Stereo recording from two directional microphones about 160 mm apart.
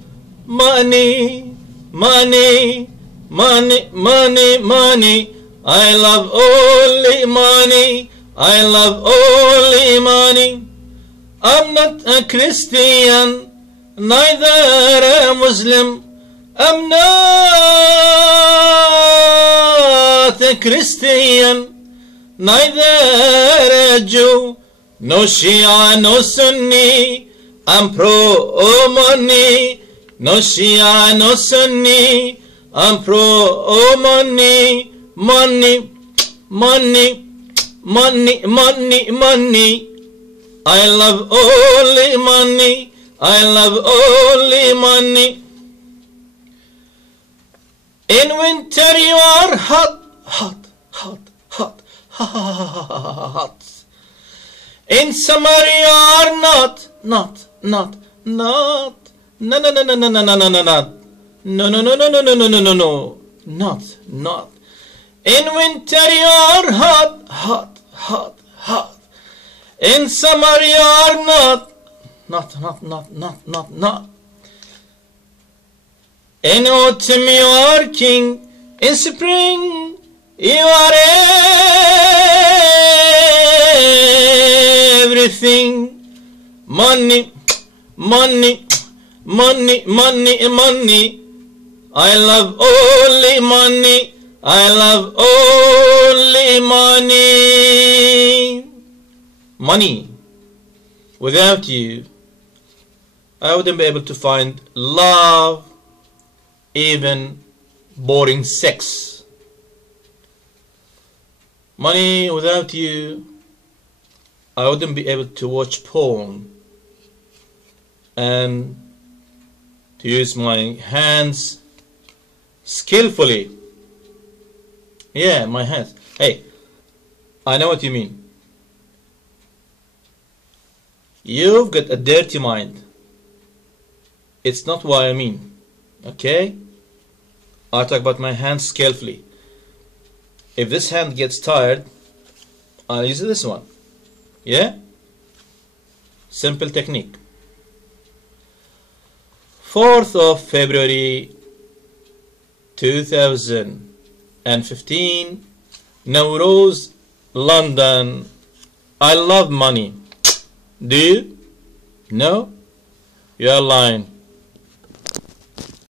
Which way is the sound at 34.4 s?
15° right (ahead or behind).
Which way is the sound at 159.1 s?
10° right (ahead or behind).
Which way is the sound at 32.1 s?
10° right (ahead or behind).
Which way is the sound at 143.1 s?
10° right (ahead or behind).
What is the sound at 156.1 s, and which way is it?
Speech, 10° right (ahead or behind).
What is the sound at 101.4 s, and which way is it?
Speech, 10° right (ahead or behind).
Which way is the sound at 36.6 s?
10° right (ahead or behind).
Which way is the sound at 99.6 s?
10° right (ahead or behind).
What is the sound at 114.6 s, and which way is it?
Speech, 15° right (ahead or behind).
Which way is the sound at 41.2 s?
10° right (ahead or behind).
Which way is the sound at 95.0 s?
10° right (ahead or behind).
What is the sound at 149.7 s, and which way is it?
Speech, 10° right (ahead or behind).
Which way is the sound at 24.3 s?
10° right (ahead or behind).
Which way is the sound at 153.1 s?
10° right (ahead or behind).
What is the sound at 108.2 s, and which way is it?
Speech, 45° right (ahead or behind).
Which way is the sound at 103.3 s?
15° right (ahead or behind).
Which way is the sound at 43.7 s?
10° right (ahead or behind).